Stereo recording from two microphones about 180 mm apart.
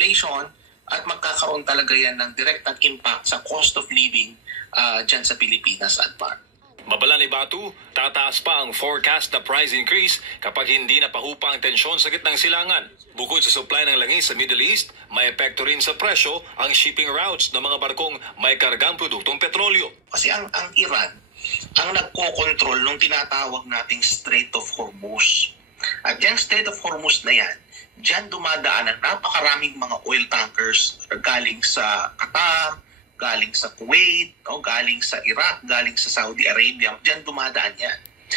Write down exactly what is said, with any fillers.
inflation at magkakaroon talaga yan ng direct impact sa cost of living uh, dyan sa Pilipinas, Admar. Babala ni Batu, tataas pa ang forecast na price increase kapag hindi napahupa ang tensyon sa gitnang silangan. Bukod sa supply ng langis sa Middle East, may epekto rin sa presyo ang shipping routes ng mga barkong may kargang produktong petrolyo. Kasi ang, ang Iran, ang nagko-control nung tinatawag nating Strait of Hormuz. At yung Strait of Hormuz na yan, dyan dumadaan ang napakaraming mga oil tankers galing sa Qatar, galing sa Kuwait, o galing sa Iraq, galing sa Saudi Arabia. Diyan dumadaan yan.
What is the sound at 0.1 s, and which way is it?
Speech, 35° right (ahead or behind).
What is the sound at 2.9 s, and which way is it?
Speech, 35° right (ahead or behind).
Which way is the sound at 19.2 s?
40° right (ahead or behind).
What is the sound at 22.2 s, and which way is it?
A man's voice, 35° right (ahead or behind).